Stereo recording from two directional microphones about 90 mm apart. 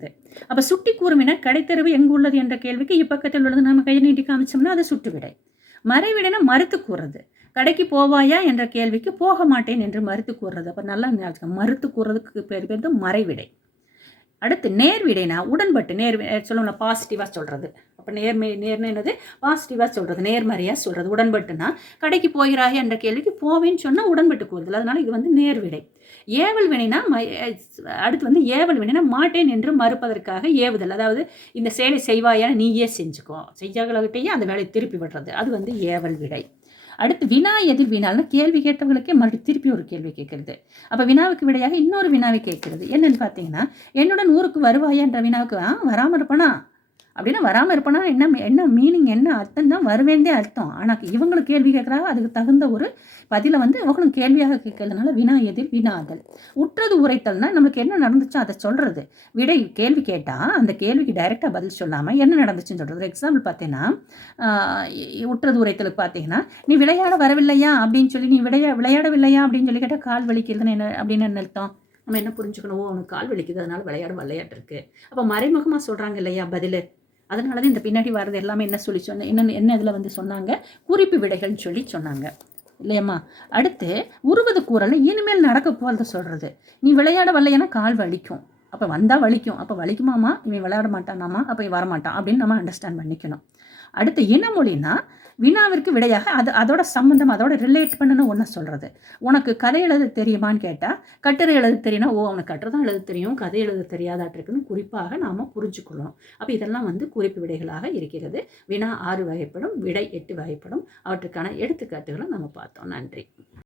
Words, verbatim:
அப்போ சுட்டி கூறுமின கடைத்தெருவு எங்கு உள்ளது என்ற கேள்விக்கு இப்பக்கத்தில் உள்ளது நம்ம கையை நீட்டி காமிச்சோம்னா அது சுட்டு விடை. மறைவிடைனா மறுத்து கூறுறது. கடைக்கு போவாயா என்ற கேள்விக்கு போக மாட்டேன் என்று மறுத்து கூறுறது. அப்போ நல்லா மறுத்து கூறுறதுக்கு பேர் பேர் மறைவிடை. அடுத்து நேர்விடைனா உடன்பட்டு நேர் சொல்லணும்னா பாசிட்டிவாக சொல்கிறது. அப்போ நேர்மை நேர்மை என்னது பாசிட்டிவாக சொல்கிறது, நேர்மறையாக சொல்கிறது. உடன்பட்டுனா கடைக்கு போகிறாயா என்ற கேள்விக்கு போவேன்னு சொன்னால் உடன்பட்டு கூறுதல், அதனால் இது வந்து நேர்விடை. ஏவல் வினைனா அடுத்து வந்து ஏவல் வினைனா மாட்டேன் என்று மறுப்பதற்காக ஏவுதல், அதாவது இந்த செயலை செய்வாயான நீயே செஞ்சுக்கோ, செய்யாகிட்டேயே அந்த வேலையை திருப்பி விடுறது, அது வந்து ஏவல் விடை. அடுத்து வினா எதிர் வினால்னா கேள்வி கேட்டவங்களுக்கே மறுபடியும் திருப்பி ஒரு கேள்வி கேட்கறது. அப்போ வினாவுக்கு விடையாக இன்னொரு வினாவை கேட்கறது. என்னன்னு பார்த்தீங்கன்னா என்னுடன் ஊருக்கு வருவாயா என்ற வினாவுக்கு ஆ வராமல் இருப்பனா அப்படின்னா வராமல் இருப்பனா என்ன என்ன மீனிங் என்ன அர்த்தம் தான் வருவேந்தே அர்த்தம். ஆனால் இவங்களுக்கு கேள்வி கேட்குறாங்க, அதுக்கு தகுந்த ஒரு பதிலை வந்து அவங்களும் கேள்வியாக கேட்கறதுனால வினா எதிர் வினாதல். உற்றது உரைத்தல்னா நம்மளுக்கு என்ன நடந்துச்சோ அதை சொல்கிறது. விடை கேள்வி கேட்டால் அந்த கேள்விக்கு டைரெக்டாக பதில் சொல்லாமல் என்ன நடந்துச்சுன்னு சொல்கிறது. எக்ஸாம்பிள் பார்த்தீங்கன்னா உற்றது உரைத்தலுக்கு பார்த்தீங்கன்னா நீ விளையாட வரவில்லையா அப்படின்னு சொல்லி, நீ விளையா விளையாடவில்லையா அப்படின்னு சொல்லி கேட்டால் கால் வலிக்கிறதுன்னு என்ன அப்படின்னு என்ன அர்த்தம், நம்ம என்ன புரிஞ்சுக்கணும், உனக்கு கால் வலிக்குது அதனால விளையாட விளையாட்டு இருக்கு. அப்போ மறைமுகமாக சொல்கிறாங்க இல்லையா பதில், அதனால தான் இந்த பின்னாடி வர்றது எல்லாமே என்ன சொல்லி சொன்ன என்ன என்ன இதில் வந்து சொன்னாங்க, குறிப்பு விடைகள்னு சொல்லி சொன்னாங்க இல்லையம்மா. அடுத்து உருவது கூறல இனிமேல் நடக்க போகிறத சொல்கிறது. நீ விளையாட வரலைன்னா கால் வலிக்கும், அப்போ வந்தால் வலிக்கும், அப்போ வலிக்குமாமா இவன் விளையாட மாட்டானாமா அப்போ வரமாட்டான் அப்படின்னு நம்ம அண்டர்ஸ்டாண்ட் பண்ணிக்கணும். அடுத்து இனமொழினா வினாவிற்கு விடையாக அது அதோட சம்பந்தம் அதோட ரிலேட் பண்ணணும் ஒன்று சொல்கிறது. உனக்கு கதை எழுத தெரியுமான்னு கேட்டால் கட்டுரை எழுத தெரியும்னா ஓ அவனுக்கு கட்டுரை தான் எழுத தெரியும், கதை எழுத தெரியாதாட்டிருக்குன்னு குறிப்பாக நாம் புரிஞ்சுக்கொள்ளணும். அப்போ இதெல்லாம் வந்து குறிப்பு விடைகளாக இருக்கிறது. வினா ஆறு வகைப்படும், விடை எட்டு வகைப்படும். அவற்றுக்கான எடுத்துக்காட்டுகளை நம்ம பார்த்தோம். நன்றி.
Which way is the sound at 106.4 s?
20° left (ahead or behind).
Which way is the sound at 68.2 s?
35° left (ahead or behind).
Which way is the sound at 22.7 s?
5° left (ahead or behind).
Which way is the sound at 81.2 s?
35° left (ahead or behind).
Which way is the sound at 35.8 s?
25° left (ahead or behind).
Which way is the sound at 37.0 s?
50° left (ahead or behind).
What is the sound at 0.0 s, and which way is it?
Speech, 25° left (ahead or behind).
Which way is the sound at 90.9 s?
35° left (ahead or behind).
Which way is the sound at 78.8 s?
35° left (ahead or behind).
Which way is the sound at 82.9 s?
55° left (ahead or behind).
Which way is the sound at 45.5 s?
40° left (ahead or behind).